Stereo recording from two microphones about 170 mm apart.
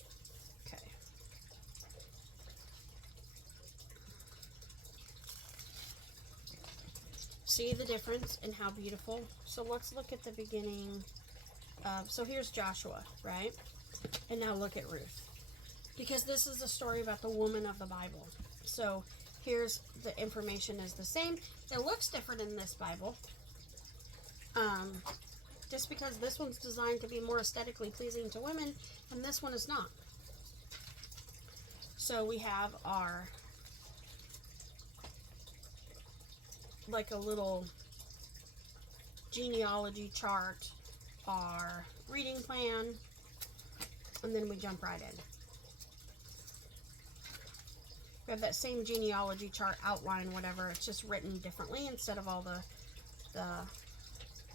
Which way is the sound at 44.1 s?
20° left (ahead or behind).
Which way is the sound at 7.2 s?
25° left (ahead or behind).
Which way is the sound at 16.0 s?
30° left (ahead or behind).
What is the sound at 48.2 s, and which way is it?
Speech, 20° left (ahead or behind).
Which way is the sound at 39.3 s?
25° left (ahead or behind).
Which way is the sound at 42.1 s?
25° left (ahead or behind).